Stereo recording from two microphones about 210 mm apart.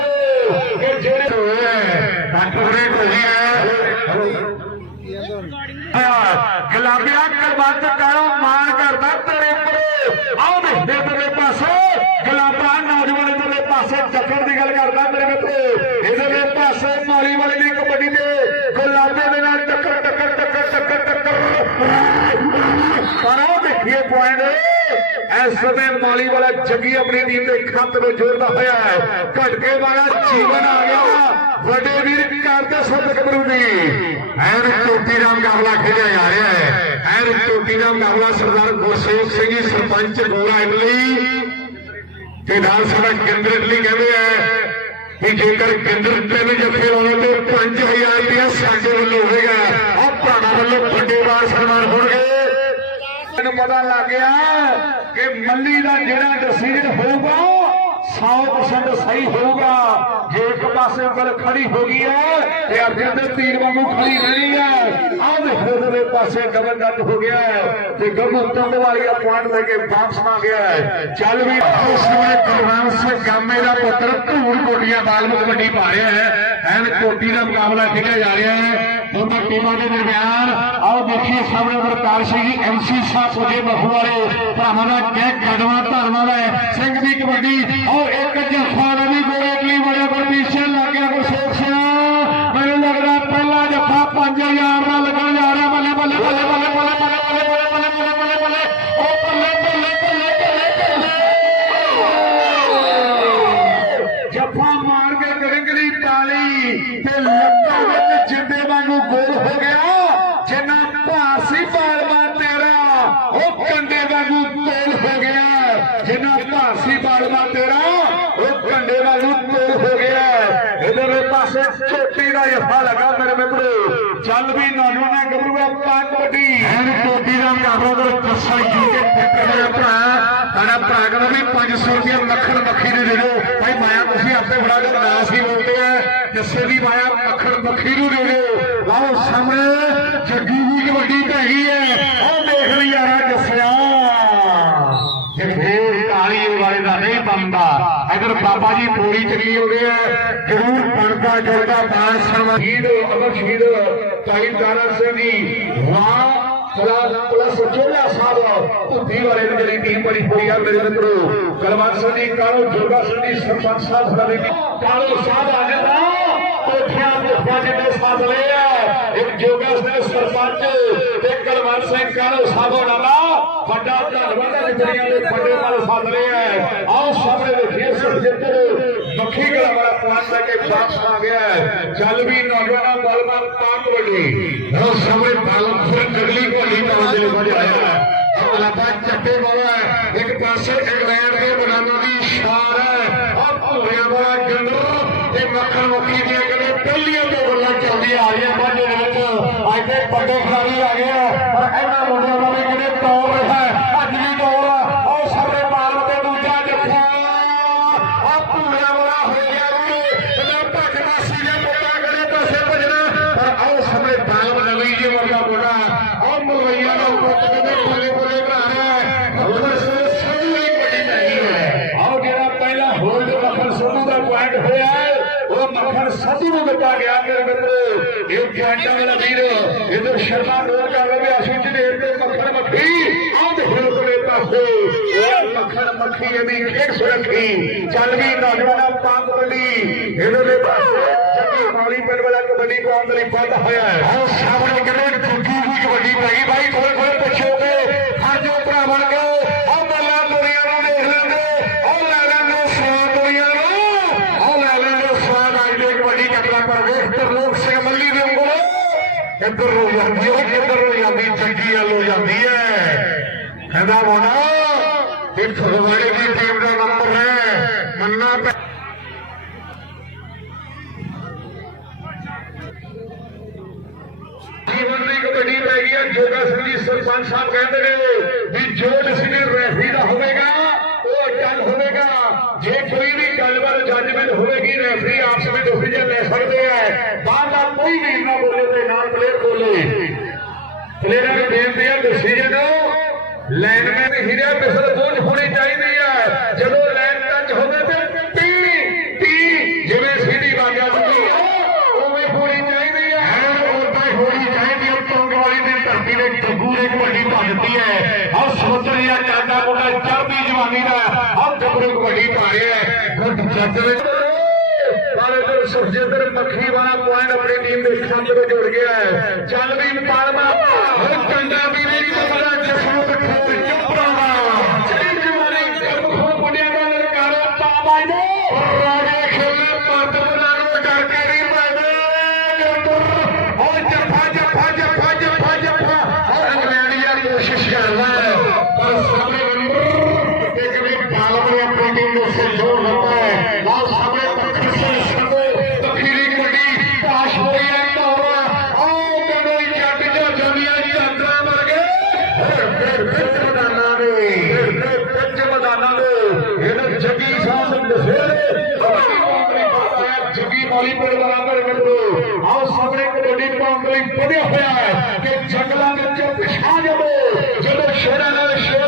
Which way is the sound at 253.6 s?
40° right (ahead or behind).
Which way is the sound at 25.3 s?
55° right (ahead or behind).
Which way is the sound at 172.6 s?
35° right (ahead or behind).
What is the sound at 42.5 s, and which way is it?
A man's voice, 50° right (ahead or behind).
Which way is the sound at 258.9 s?
45° right (ahead or behind).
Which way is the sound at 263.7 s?
40° right (ahead or behind).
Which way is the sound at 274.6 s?
55° right (ahead or behind).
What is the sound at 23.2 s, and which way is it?
A man's voice, 50° right (ahead or behind).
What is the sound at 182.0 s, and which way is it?
A man's voice, 50° right (ahead or behind).